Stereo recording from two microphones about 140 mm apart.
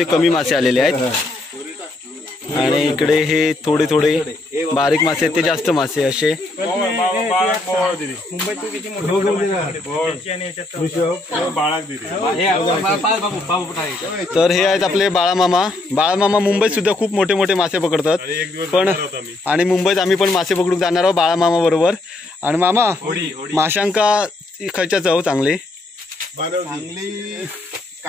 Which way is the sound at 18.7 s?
10° right (ahead or behind).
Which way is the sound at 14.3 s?
Centre (ahead or behind).